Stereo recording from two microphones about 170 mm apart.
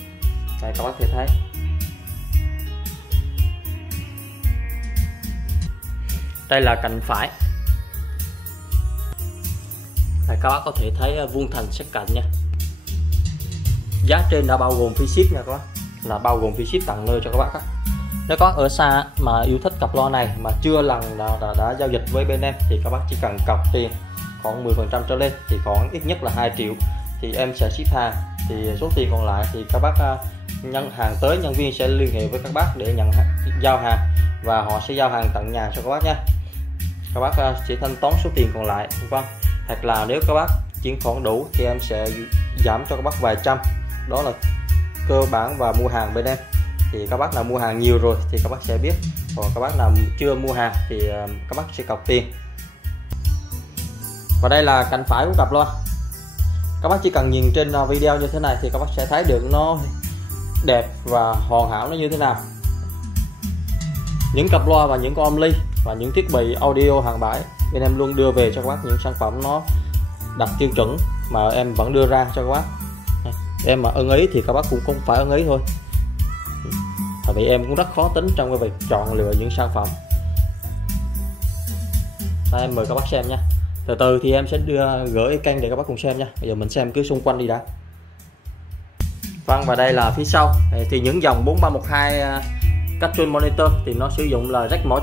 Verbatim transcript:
Đây các bác thể thấy. Đây là cạnh phải. Đây các bác có thể thấy vuông thành sát cạnh nha. Giá trên đã bao gồm phí ship nha các bác, là bao gồm phí ship tận nơi cho các bác á. Nếu các bác ở xa mà yêu thích cặp loa này mà chưa lần đã, đã, đã giao dịch với bên em thì các bác chỉ cần cọc tiền khoảng mười phần trăm trở lên thì khoảng ít nhất là hai triệu thì em sẽ ship hàng, thì số tiền còn lại thì các bác nhân hàng tới nhân viên sẽ liên hệ với các bác để nhận giao hàng và họ sẽ giao hàng tận nhà cho các bác nha. Các bác sẽ thanh toán số tiền còn lại, vâng. Hoặc là nếu các bác chuyển khoản đủ thì em sẽ giảm cho các bác vài trăm, đó là cơ bản và mua hàng bên em. Thì các bác nào mua hàng nhiều rồi thì các bác sẽ biết, còn các bác nào chưa mua hàng thì các bác sẽ cọc tiền. Và đây là cạnh phải của cặp loa. Các bác chỉ cần nhìn trên video như thế này thì các bác sẽ thấy được nó đẹp và hoàn hảo nó như thế nào. Những cặp loa và những con âm ly và những thiết bị audio hàng bãi bên em luôn đưa về cho các bác những sản phẩm nó đặt tiêu chuẩn mà em vẫn đưa ra cho các bác. Em mà ưng ý thì các bác cũng không phải ưng ý thôi, tại vì em cũng rất khó tính trong cái việc chọn lựa những sản phẩm. Đây, em mời các bác xem nha. Từ từ thì em sẽ đưa gửi kênh để các bác cùng xem nha. Bây giờ mình xem cứ xung quanh đi đã. Vâng, và đây là phía sau thì những dòng bốn ba một hai Castron monitor thì nó sử dụng là jack mỏ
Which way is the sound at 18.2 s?
25° left (ahead or behind).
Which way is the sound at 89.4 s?
15° left (ahead or behind).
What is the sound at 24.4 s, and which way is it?
Speech, 20° left (ahead or behind).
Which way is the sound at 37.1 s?
15° left (ahead or behind).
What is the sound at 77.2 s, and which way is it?
Speech, 35° left (ahead or behind).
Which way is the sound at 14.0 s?
30° left (ahead or behind).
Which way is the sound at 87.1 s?
30° left (ahead or behind).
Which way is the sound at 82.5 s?
40° left (ahead or behind).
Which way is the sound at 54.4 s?
20° left (ahead or behind).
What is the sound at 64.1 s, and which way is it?
Speech, 35° left (ahead or behind).